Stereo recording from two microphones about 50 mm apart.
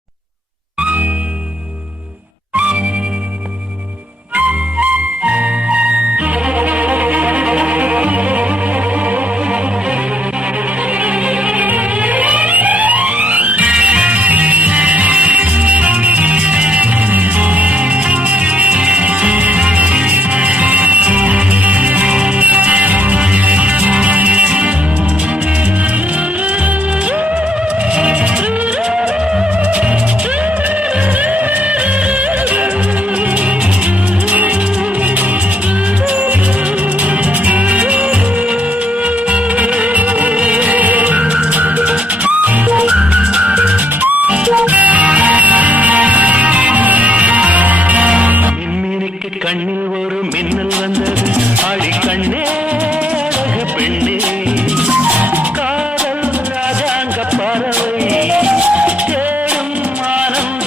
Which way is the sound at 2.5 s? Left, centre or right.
Right.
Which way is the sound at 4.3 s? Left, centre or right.
Right.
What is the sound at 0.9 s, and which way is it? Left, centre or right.
Music, right.